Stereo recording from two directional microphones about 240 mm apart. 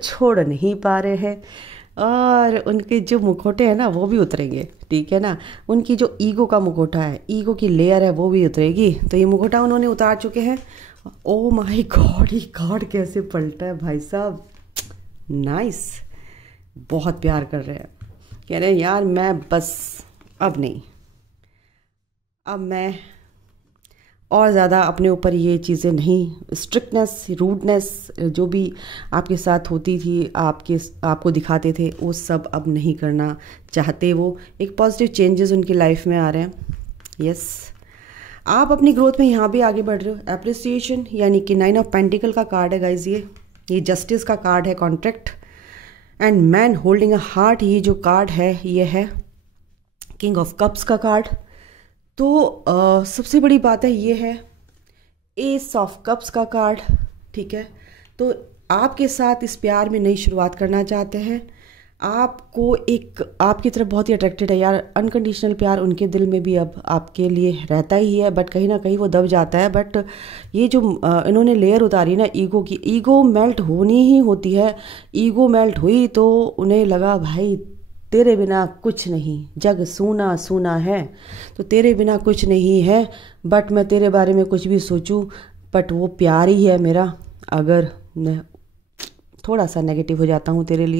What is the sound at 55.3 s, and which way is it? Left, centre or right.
A woman's voice, right.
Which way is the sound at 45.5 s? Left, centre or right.
Right.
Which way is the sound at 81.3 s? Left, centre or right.
Right.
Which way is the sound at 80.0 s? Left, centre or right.
Centre.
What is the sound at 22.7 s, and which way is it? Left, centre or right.
Speech, right.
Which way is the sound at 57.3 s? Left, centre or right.
Right.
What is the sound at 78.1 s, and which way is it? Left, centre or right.
Speech, centre.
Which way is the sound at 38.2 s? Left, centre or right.
Right.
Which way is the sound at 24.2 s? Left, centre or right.
Right.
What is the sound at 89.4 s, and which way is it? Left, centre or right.
A woman's voice, right.